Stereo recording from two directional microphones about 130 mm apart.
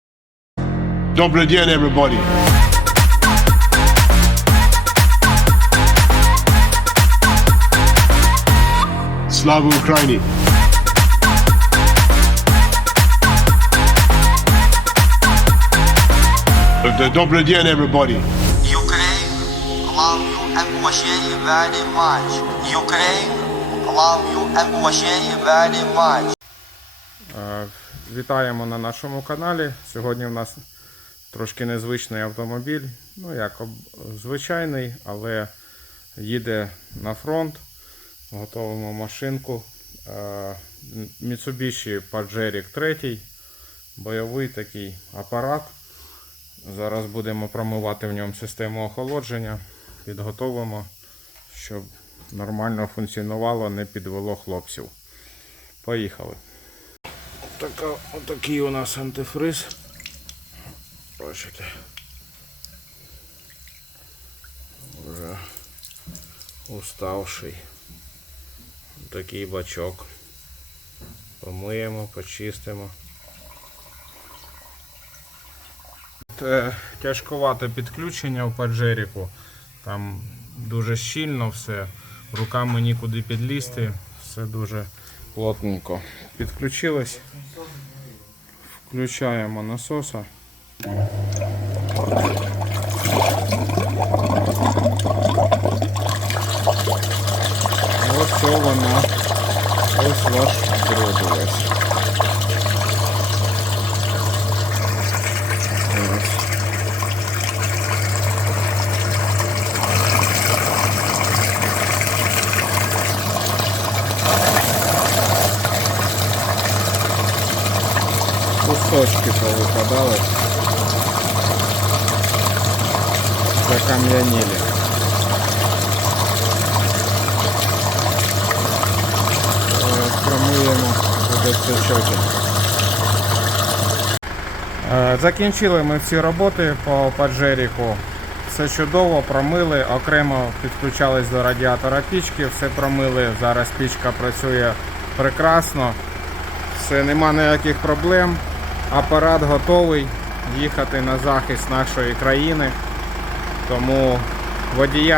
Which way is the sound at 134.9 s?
20° right (ahead or behind).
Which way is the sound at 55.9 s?
10° left (ahead or behind).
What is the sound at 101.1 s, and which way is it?
Water, 30° left (ahead or behind).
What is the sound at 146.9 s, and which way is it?
Speech, 5° left (ahead or behind).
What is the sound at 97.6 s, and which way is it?
Water, 25° left (ahead or behind).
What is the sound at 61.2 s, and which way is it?
Speech, centre (ahead or behind).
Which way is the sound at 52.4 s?
25° left (ahead or behind).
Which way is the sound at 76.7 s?
15° left (ahead or behind).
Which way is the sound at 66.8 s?
Centre (ahead or behind).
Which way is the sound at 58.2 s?
Centre (ahead or behind).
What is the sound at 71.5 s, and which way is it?
Speech, centre (ahead or behind).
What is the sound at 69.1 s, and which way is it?
Speech, centre (ahead or behind).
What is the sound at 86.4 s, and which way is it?
Speech, 15° left (ahead or behind).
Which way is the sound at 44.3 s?
10° left (ahead or behind).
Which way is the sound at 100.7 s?
40° left (ahead or behind).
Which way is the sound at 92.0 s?
15° left (ahead or behind).